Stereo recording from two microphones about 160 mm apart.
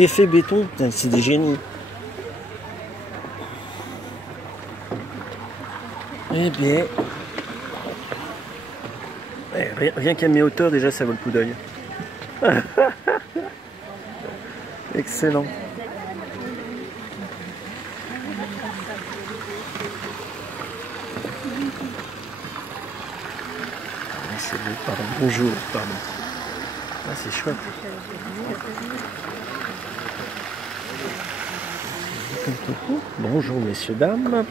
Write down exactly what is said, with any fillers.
Effet béton, c'est des génies. Eh bien, rien, rien qu'à mes hauteurs, déjà ça vaut le coup d'œil. Excellent. Pardon, bonjour, pardon. Ah, c'est chouette. Bonjour messieurs, dames.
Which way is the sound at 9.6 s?
20° left (ahead or behind).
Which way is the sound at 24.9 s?
5° left (ahead or behind).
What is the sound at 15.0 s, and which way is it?
Speech, 15° left (ahead or behind).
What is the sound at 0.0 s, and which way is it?
Speech, 45° left (ahead or behind).